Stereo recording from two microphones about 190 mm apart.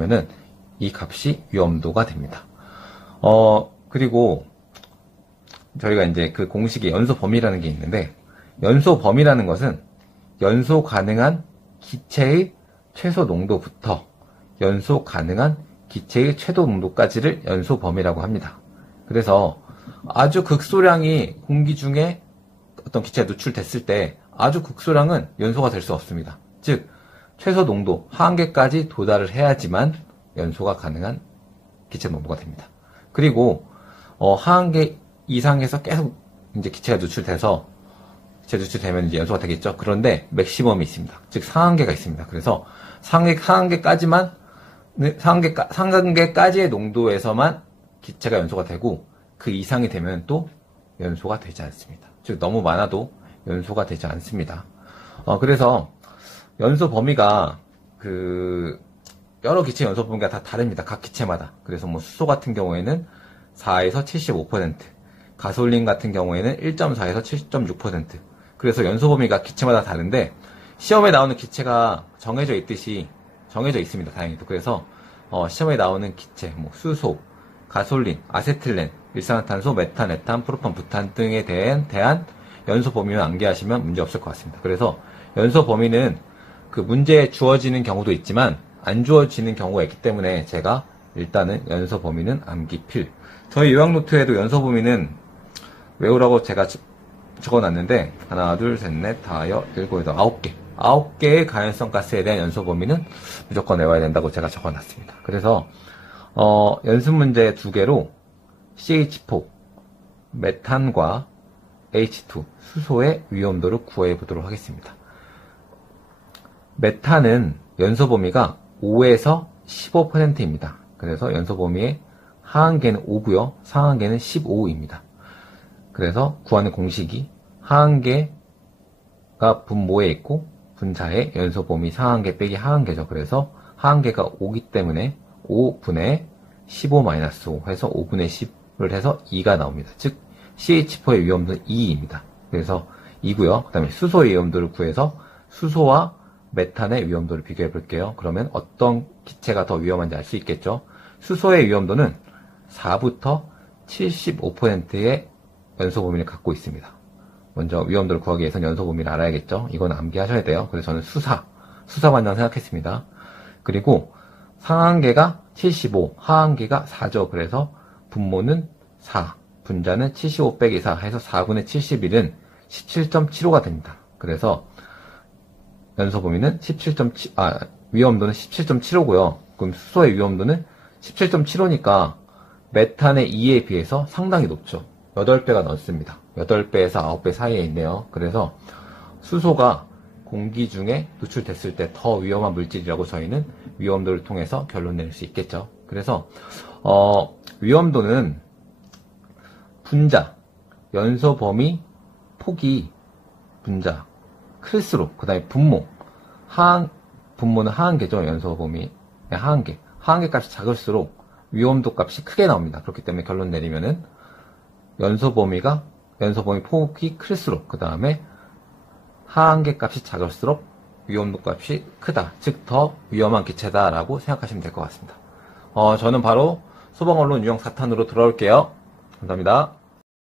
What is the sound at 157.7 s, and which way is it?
Speech, 15° right (ahead or behind).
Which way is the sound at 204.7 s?
20° right (ahead or behind).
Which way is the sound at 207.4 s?
20° right (ahead or behind).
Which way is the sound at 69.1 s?
Centre (ahead or behind).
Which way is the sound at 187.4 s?
20° right (ahead or behind).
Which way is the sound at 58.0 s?
5° left (ahead or behind).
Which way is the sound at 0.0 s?
Centre (ahead or behind).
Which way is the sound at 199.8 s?
15° right (ahead or behind).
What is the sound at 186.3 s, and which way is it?
Speech, 5° right (ahead or behind).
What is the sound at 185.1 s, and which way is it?
Speech, 25° right (ahead or behind).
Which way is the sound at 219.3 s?
15° right (ahead or behind).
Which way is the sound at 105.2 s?
20° right (ahead or behind).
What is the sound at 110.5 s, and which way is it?
Speech, 5° right (ahead or behind).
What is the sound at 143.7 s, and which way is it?
Speech, 15° right (ahead or behind).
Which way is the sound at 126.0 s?
15° right (ahead or behind).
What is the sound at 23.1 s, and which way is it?
Speech, centre (ahead or behind).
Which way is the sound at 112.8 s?
15° right (ahead or behind).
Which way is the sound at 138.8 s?
10° right (ahead or behind).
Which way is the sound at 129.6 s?
15° right (ahead or behind).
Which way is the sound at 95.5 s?
5° left (ahead or behind).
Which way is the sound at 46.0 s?
5° left (ahead or behind).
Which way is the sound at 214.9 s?
15° right (ahead or behind).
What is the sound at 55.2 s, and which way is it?
A man's voice, 15° right (ahead or behind).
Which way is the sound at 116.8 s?
10° right (ahead or behind).